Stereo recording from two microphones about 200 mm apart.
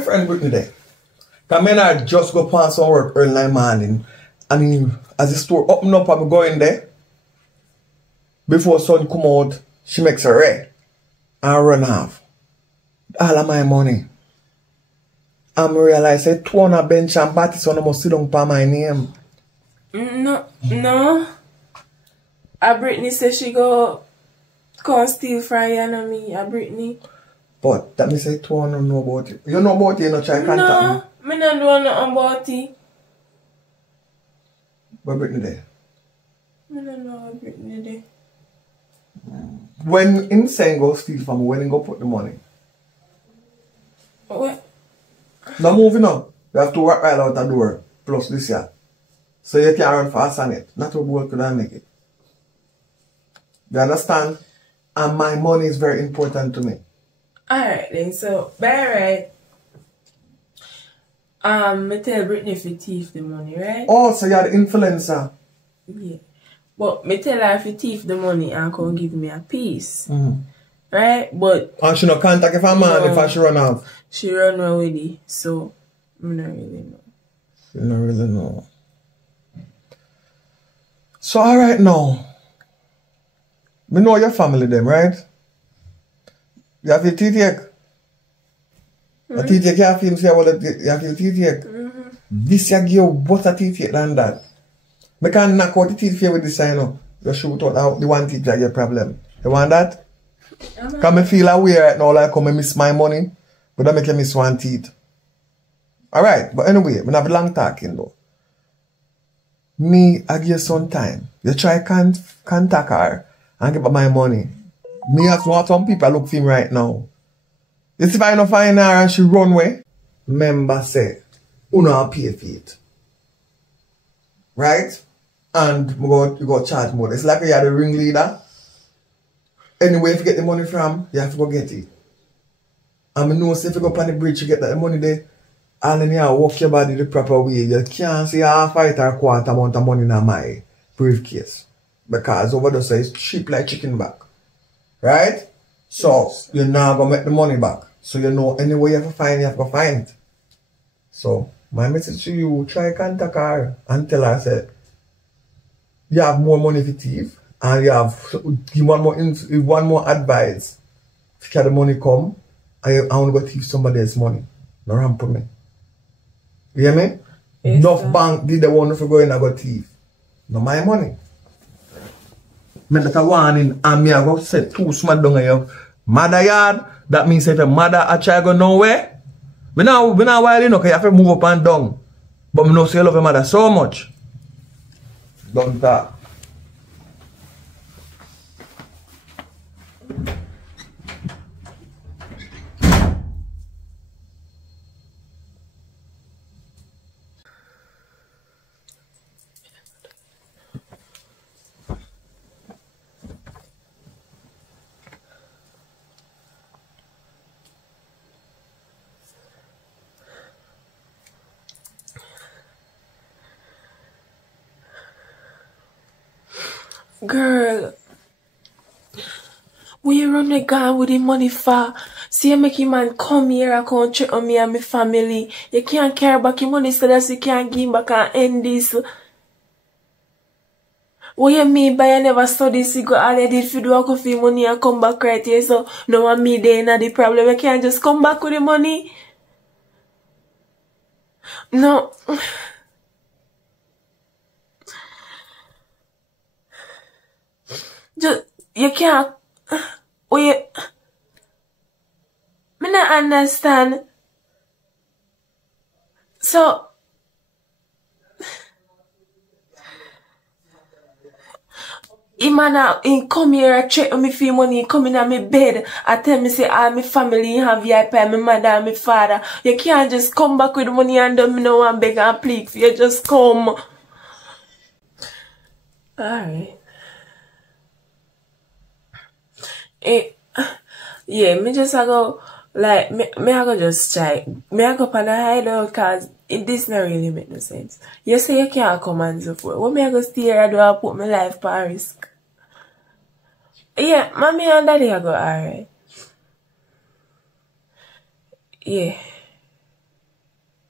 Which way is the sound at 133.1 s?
15° left (ahead or behind).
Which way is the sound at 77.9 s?
40° left (ahead or behind).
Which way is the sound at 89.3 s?
35° left (ahead or behind).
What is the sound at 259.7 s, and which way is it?
Gasp, centre (ahead or behind).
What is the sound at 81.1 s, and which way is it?
Speech, centre (ahead or behind).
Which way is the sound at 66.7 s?
20° right (ahead or behind).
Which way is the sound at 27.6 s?
25° left (ahead or behind).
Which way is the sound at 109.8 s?
Centre (ahead or behind).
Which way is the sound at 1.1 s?
25° left (ahead or behind).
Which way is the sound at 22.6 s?
15° right (ahead or behind).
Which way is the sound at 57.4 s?
20° right (ahead or behind).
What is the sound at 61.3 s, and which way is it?
Speech, 20° right (ahead or behind).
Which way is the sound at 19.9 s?
60° right (ahead or behind).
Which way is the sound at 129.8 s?
15° left (ahead or behind).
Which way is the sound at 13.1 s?
10° right (ahead or behind).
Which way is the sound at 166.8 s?
10° left (ahead or behind).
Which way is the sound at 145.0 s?
25° left (ahead or behind).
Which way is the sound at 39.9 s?
10° left (ahead or behind).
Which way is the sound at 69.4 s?
15° right (ahead or behind).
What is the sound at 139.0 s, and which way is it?
Speech, 10° left (ahead or behind).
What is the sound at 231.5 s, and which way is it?
Speech, 5° right (ahead or behind).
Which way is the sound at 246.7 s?
10° right (ahead or behind).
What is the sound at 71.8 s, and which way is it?
A man's voice, 40° left (ahead or behind).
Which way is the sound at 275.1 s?
15° right (ahead or behind).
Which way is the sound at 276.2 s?
15° right (ahead or behind).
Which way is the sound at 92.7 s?
35° left (ahead or behind).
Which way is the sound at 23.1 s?
10° right (ahead or behind).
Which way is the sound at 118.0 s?
5° left (ahead or behind).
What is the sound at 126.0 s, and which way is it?
A man's voice, 15° left (ahead or behind).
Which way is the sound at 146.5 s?
25° left (ahead or behind).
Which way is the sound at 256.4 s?
Centre (ahead or behind).